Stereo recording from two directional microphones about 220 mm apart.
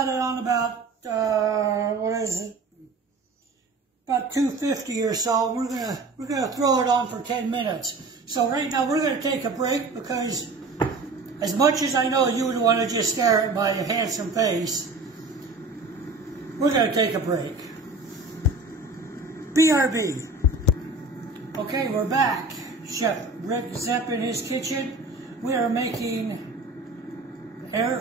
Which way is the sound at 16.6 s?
15° right (ahead or behind).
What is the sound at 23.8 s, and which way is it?
Speech, 15° right (ahead or behind).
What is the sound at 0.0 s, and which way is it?
Speech, 15° right (ahead or behind).